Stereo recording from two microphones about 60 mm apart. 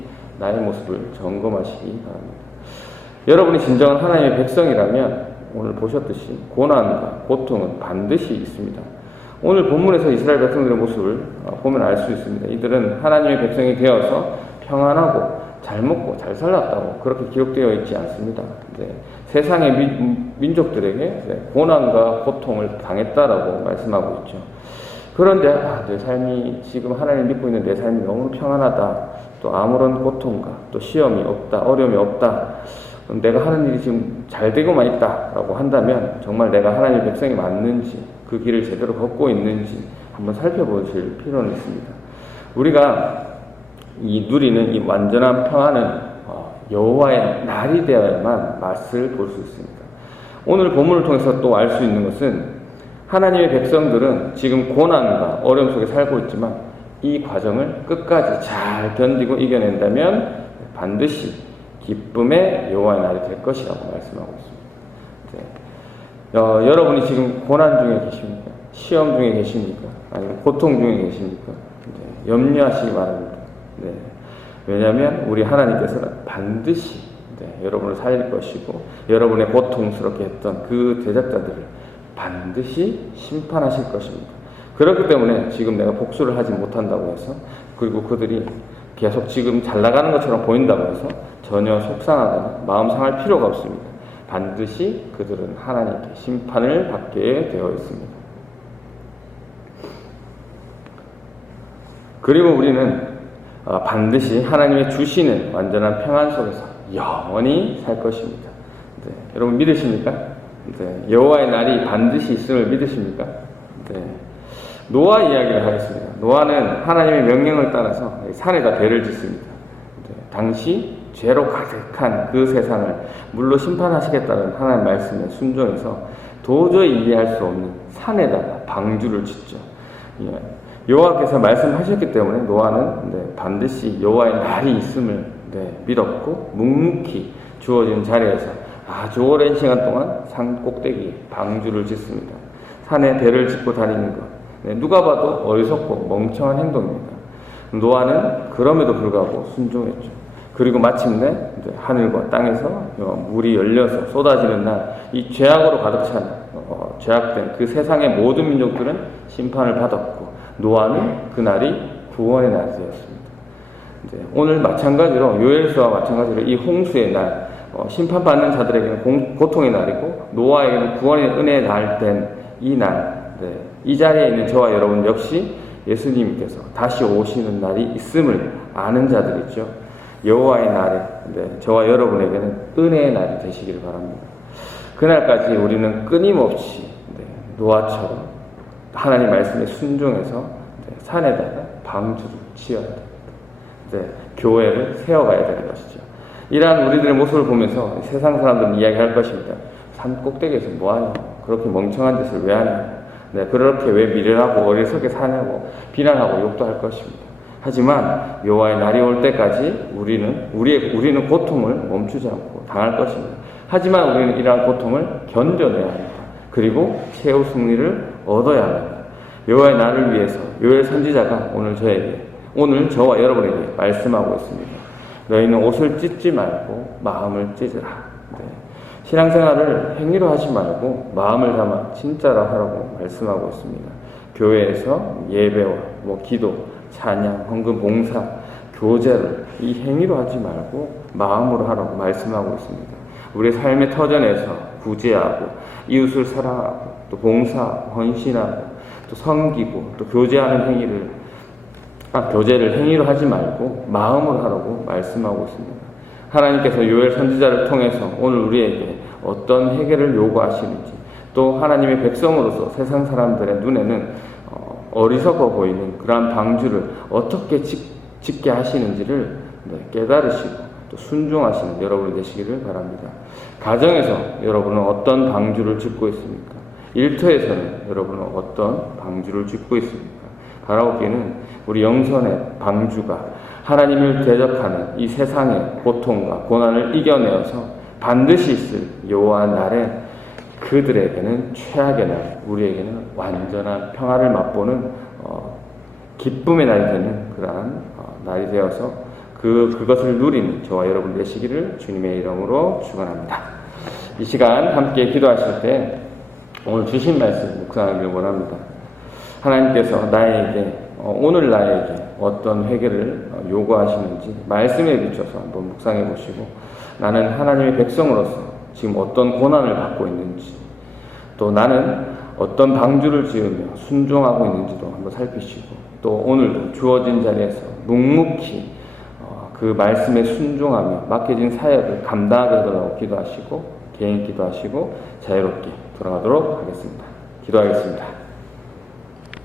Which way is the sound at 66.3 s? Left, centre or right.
Left.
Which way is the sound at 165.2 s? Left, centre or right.
Centre.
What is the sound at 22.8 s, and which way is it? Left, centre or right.
A man's voice, left.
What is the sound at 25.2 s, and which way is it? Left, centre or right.
A man's voice, left.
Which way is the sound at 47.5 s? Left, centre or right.
Left.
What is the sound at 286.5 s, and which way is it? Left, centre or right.
A man's voice, left.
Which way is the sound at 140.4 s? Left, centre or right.
Centre.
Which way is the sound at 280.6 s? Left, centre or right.
Left.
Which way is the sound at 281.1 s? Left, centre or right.
Centre.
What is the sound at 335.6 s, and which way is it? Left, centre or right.
A man's voice, left.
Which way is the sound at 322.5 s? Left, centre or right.
Left.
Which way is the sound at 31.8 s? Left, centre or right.
Centre.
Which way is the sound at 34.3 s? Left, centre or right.
Left.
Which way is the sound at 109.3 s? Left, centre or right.
Left.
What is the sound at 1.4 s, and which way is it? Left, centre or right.
Speech, centre.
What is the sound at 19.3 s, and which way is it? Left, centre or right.
A man's voice, left.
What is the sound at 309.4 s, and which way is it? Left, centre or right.
A man's voice, left.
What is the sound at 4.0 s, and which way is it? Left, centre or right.
A man's voice, left.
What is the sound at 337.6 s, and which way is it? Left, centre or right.
A man's voice, centre.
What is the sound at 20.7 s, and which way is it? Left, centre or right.
A man's voice, left.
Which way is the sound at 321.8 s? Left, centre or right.
Centre.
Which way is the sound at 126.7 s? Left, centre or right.
Left.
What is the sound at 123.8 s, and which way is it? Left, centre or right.
A man's voice, left.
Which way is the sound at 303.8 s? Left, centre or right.
Left.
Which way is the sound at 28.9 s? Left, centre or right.
Left.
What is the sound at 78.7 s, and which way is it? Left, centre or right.
A man's voice, centre.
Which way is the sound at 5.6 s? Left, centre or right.
Centre.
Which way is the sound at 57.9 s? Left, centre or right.
Left.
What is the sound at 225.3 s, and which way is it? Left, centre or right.
A man's voice, left.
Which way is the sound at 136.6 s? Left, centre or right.
Centre.